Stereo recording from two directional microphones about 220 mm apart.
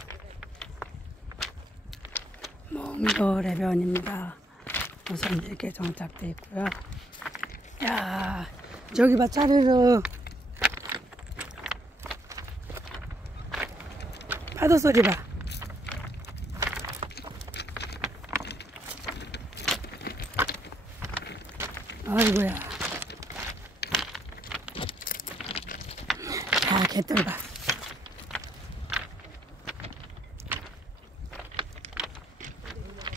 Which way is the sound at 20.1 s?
45° left (ahead or behind).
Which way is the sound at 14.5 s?
15° right (ahead or behind).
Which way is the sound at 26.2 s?
15° right (ahead or behind).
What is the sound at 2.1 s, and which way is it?
Speech, 5° left (ahead or behind).